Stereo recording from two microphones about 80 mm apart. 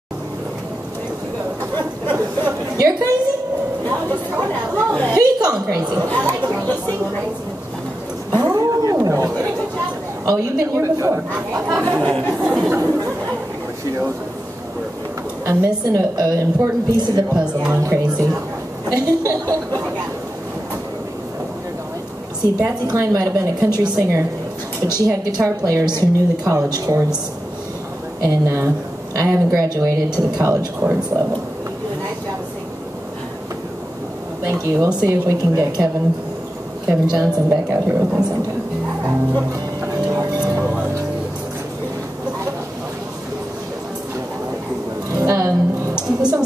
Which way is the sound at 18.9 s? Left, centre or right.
Right.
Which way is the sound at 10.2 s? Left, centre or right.
Right.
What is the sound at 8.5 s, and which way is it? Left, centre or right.
Wild animals, right.